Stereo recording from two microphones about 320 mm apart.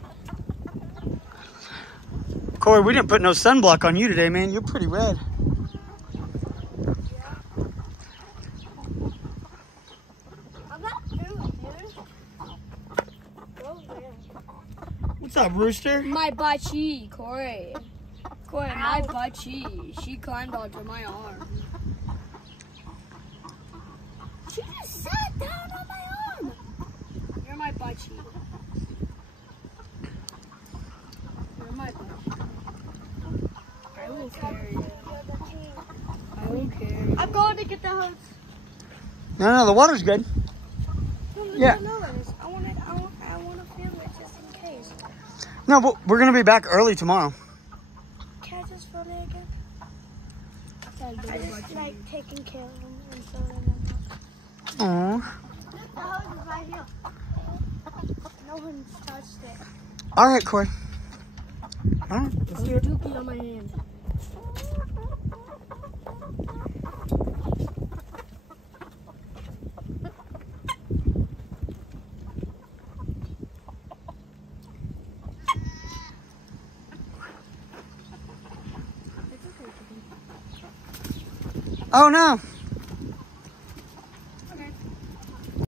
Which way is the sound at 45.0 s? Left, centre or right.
Centre.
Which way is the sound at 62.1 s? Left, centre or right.
Centre.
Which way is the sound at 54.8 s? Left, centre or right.
Centre.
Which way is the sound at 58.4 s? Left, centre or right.
Centre.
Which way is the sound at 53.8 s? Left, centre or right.
Centre.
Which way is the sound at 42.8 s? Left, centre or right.
Centre.